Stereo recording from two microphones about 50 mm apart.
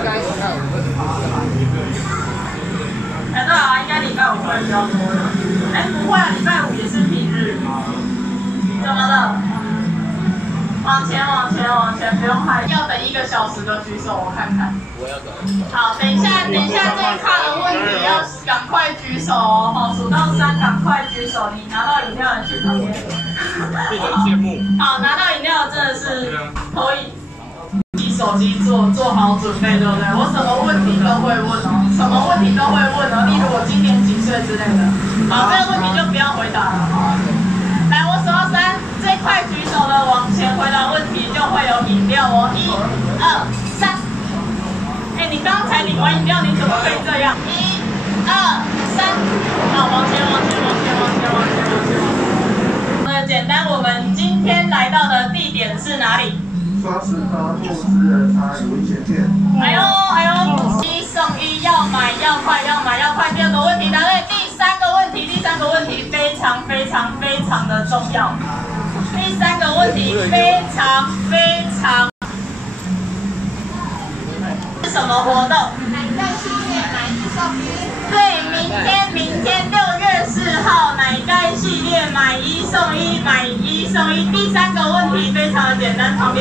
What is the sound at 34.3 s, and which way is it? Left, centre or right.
Vehicle, centre.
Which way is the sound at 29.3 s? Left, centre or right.
Centre.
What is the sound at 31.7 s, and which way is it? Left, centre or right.
Music, centre.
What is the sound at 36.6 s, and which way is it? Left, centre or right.
Speech, centre.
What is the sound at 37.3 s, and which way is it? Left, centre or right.
Vehicle, centre.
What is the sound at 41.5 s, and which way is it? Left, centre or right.
Speech, centre.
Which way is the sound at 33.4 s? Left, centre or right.
Centre.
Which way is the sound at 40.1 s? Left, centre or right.
Right.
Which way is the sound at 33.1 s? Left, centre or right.
Right.